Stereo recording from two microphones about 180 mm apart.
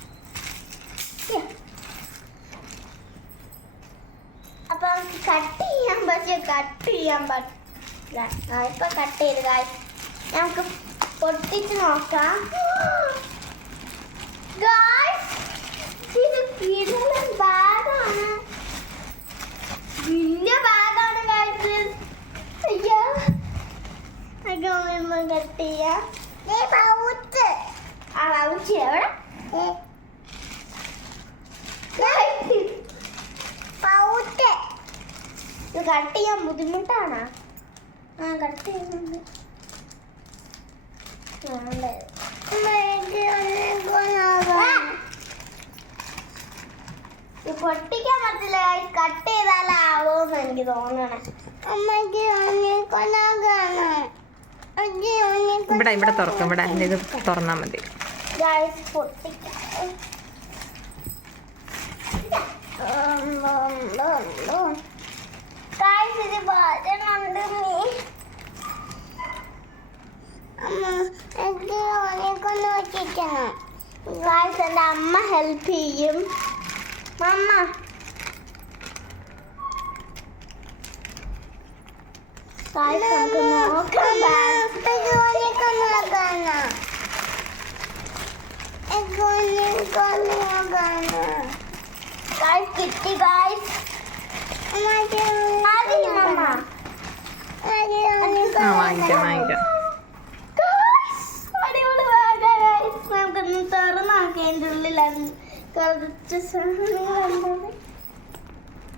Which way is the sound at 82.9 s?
40° left (ahead or behind).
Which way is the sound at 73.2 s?
30° left (ahead or behind).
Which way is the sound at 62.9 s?
60° left (ahead or behind).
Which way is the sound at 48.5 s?
5° left (ahead or behind).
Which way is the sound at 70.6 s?
40° left (ahead or behind).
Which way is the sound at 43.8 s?
55° left (ahead or behind).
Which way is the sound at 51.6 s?
35° left (ahead or behind).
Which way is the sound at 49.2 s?
15° left (ahead or behind).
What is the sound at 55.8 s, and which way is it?
Speech, 10° left (ahead or behind).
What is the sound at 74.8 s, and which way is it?
A child's voice, 25° left (ahead or behind).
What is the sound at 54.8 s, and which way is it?
A child's voice, 45° left (ahead or behind).